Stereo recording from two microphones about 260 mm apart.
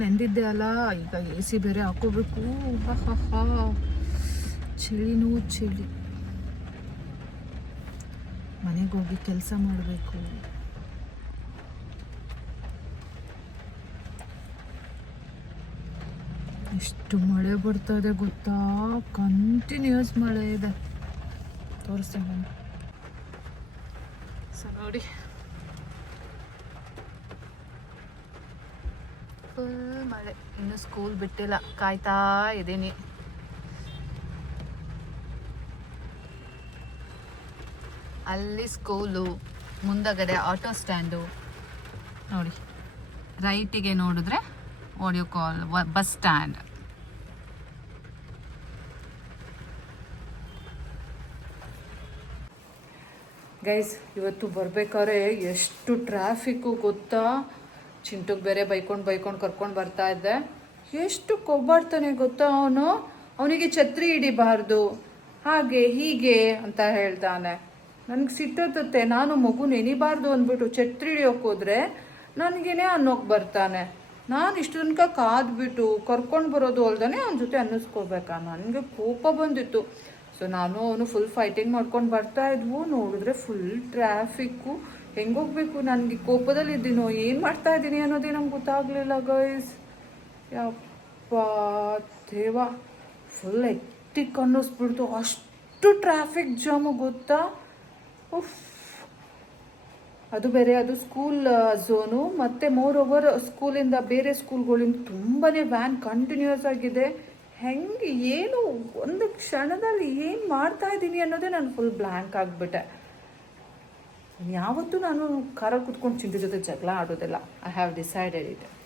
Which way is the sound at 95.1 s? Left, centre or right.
Centre.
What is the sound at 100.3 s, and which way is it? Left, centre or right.
A woman's voice, centre.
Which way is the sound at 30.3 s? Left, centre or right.
Centre.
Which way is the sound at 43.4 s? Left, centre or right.
Centre.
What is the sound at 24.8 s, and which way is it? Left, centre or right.
Speech, centre.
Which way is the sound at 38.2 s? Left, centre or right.
Centre.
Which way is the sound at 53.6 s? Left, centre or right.
Centre.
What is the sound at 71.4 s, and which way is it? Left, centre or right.
A woman's voice, centre.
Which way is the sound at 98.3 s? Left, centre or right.
Centre.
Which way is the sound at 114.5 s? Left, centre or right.
Centre.